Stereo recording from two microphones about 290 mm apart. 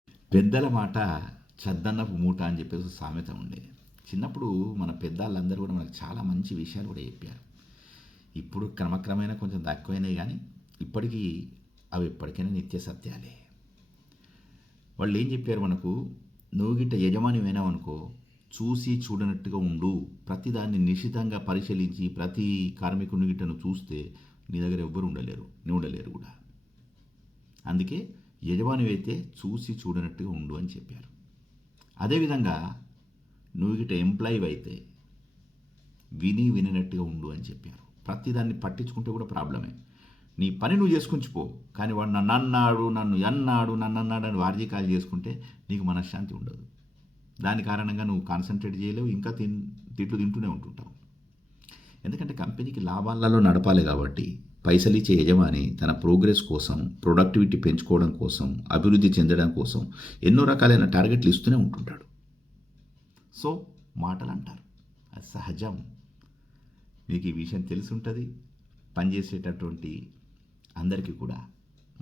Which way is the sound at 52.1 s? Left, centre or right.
Centre.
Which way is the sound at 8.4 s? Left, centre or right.
Centre.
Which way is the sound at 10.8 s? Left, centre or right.
Left.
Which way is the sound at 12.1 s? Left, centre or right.
Centre.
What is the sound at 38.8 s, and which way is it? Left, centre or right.
A man's voice, centre.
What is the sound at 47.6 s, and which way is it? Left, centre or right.
A man's voice, centre.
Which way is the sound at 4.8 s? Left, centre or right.
Centre.